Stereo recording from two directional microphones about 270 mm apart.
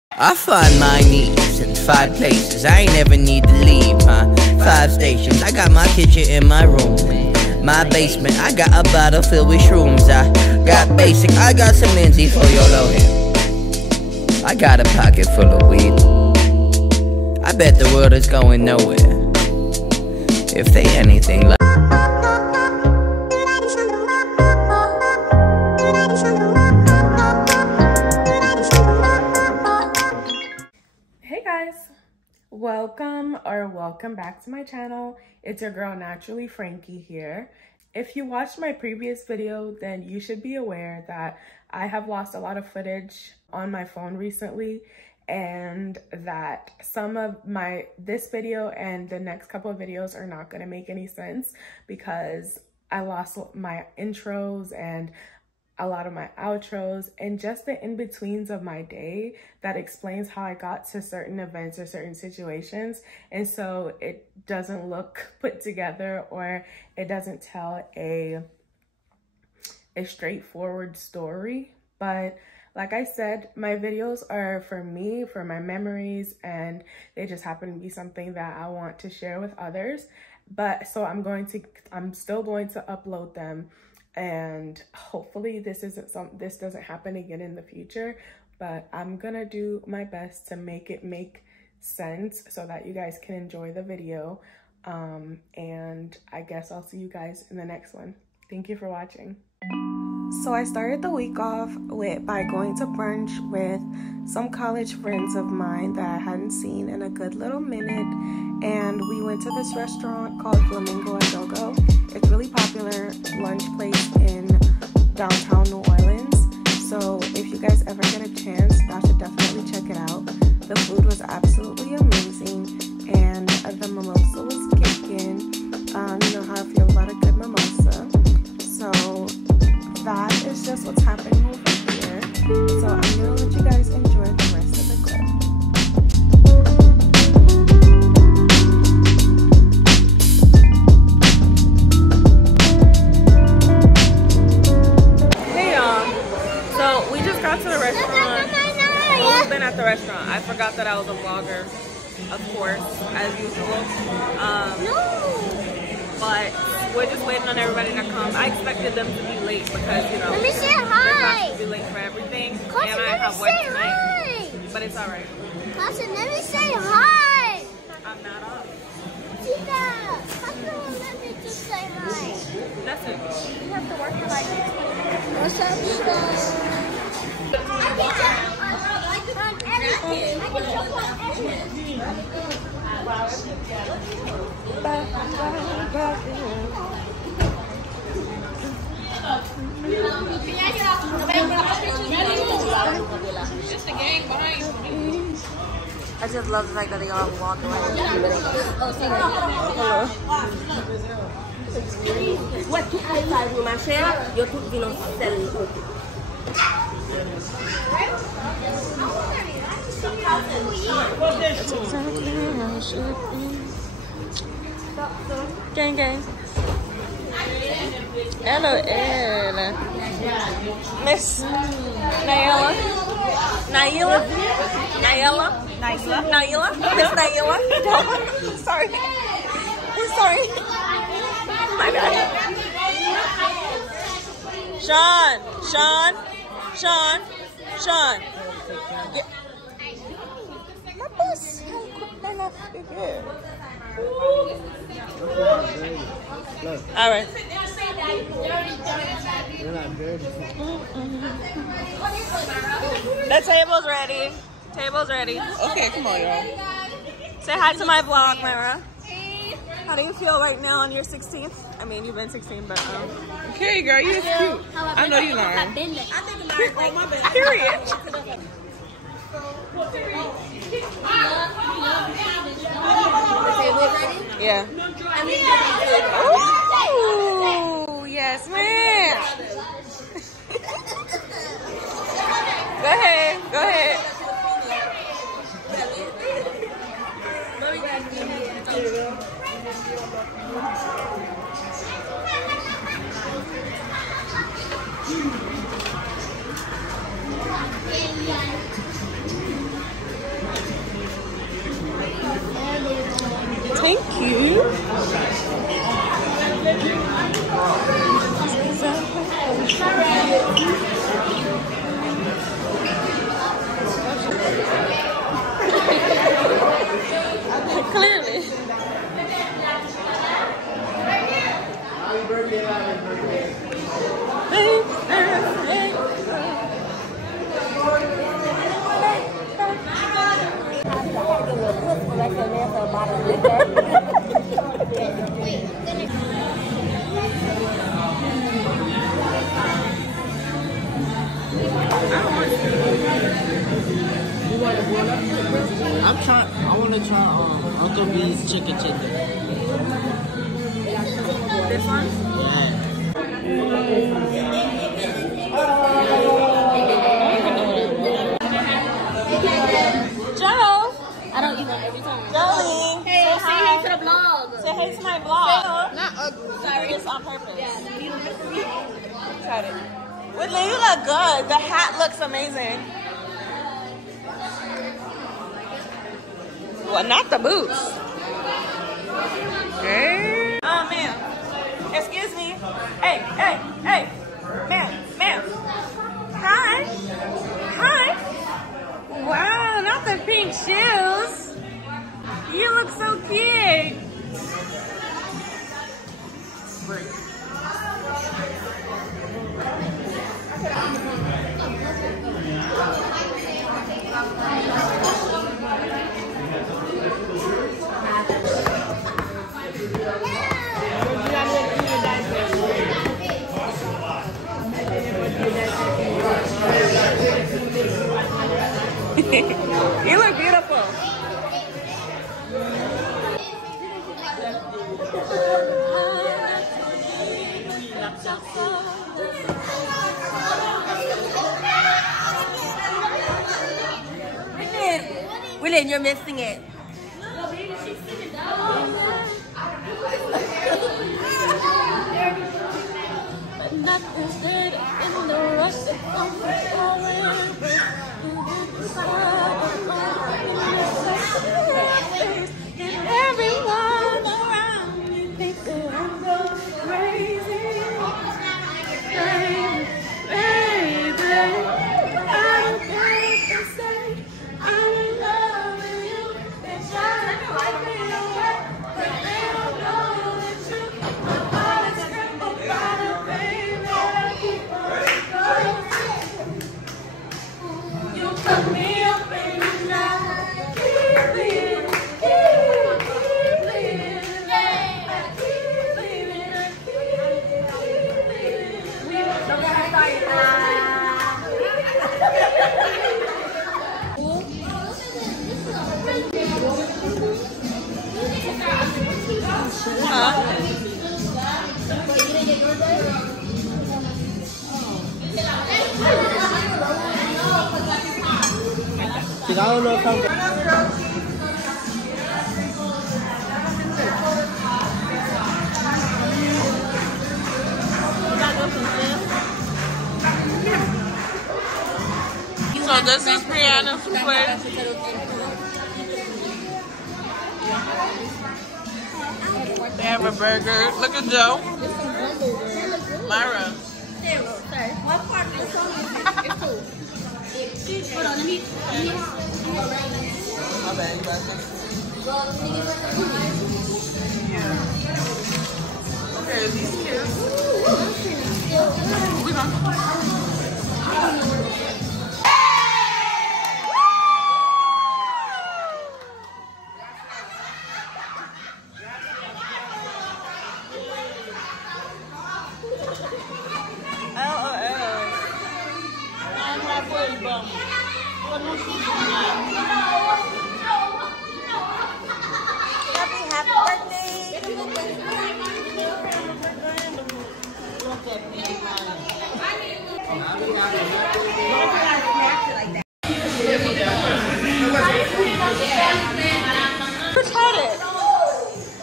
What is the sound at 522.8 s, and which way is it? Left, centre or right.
Speech, centre.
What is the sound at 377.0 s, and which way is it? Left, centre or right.
Speech, centre.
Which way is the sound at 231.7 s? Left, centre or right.
Centre.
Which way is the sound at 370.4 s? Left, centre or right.
Centre.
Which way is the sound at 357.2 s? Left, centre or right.
Centre.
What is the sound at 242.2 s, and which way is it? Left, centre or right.
Speech, centre.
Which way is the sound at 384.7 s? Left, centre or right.
Centre.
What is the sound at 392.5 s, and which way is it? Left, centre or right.
Speech, centre.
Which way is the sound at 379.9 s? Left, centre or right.
Centre.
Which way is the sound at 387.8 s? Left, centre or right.
Centre.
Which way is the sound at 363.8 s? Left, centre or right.
Right.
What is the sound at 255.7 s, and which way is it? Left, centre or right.
Speech, right.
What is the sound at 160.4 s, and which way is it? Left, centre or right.
A child's voice, centre.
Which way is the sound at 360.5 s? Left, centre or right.
Centre.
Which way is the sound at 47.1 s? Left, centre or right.
Centre.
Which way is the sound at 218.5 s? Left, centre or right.
Centre.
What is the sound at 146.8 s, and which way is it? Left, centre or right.
Chatter, centre.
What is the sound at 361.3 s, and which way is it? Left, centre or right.
Chatter, centre.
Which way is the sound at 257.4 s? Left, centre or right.
Centre.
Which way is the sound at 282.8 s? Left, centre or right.
Centre.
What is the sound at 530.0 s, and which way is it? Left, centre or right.
Speech, centre.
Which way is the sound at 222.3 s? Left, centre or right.
Centre.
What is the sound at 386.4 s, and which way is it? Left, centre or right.
A child's voice, centre.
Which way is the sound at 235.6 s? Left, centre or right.
Right.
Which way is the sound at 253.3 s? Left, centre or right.
Right.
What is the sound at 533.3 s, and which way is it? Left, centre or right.
Speech, centre.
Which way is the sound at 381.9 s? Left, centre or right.
Centre.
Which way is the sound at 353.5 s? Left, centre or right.
Centre.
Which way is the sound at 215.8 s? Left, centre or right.
Centre.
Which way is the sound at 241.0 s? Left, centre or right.
Centre.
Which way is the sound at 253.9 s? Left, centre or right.
Centre.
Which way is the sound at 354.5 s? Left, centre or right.
Centre.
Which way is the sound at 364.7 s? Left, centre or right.
Right.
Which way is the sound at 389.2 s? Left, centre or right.
Centre.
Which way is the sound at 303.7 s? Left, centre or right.
Right.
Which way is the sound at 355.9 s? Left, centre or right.
Centre.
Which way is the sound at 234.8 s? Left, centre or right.
Centre.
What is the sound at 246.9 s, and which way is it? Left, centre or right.
A woman's voice, centre.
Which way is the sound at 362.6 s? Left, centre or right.
Right.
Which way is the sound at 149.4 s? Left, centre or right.
Centre.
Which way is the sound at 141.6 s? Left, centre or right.
Centre.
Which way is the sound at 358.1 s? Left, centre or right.
Centre.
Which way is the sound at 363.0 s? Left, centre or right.
Right.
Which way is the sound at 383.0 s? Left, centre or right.
Centre.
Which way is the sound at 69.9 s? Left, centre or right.
Centre.